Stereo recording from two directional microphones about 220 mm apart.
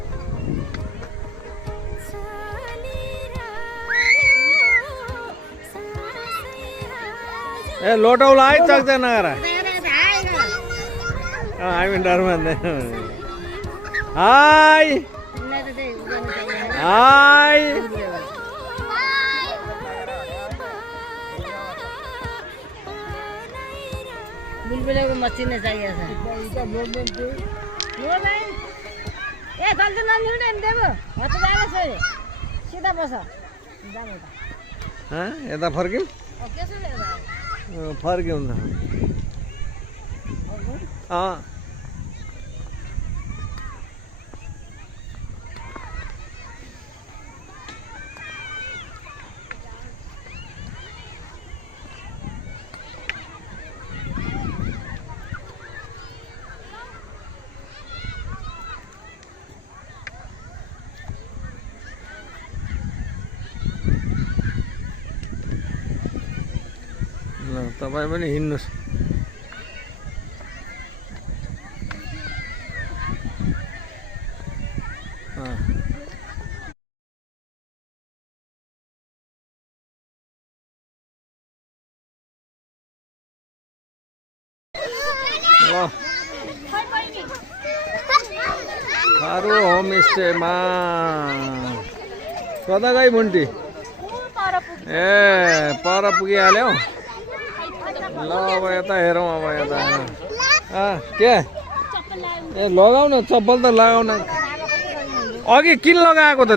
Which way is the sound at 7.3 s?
Centre (ahead or behind).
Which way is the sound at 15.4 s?
50° right (ahead or behind).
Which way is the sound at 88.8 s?
15° left (ahead or behind).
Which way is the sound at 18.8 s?
Centre (ahead or behind).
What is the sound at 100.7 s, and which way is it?
Speech, centre (ahead or behind).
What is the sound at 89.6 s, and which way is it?
Speech, 5° right (ahead or behind).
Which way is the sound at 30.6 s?
40° right (ahead or behind).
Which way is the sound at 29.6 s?
60° right (ahead or behind).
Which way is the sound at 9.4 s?
45° right (ahead or behind).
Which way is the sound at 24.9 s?
60° right (ahead or behind).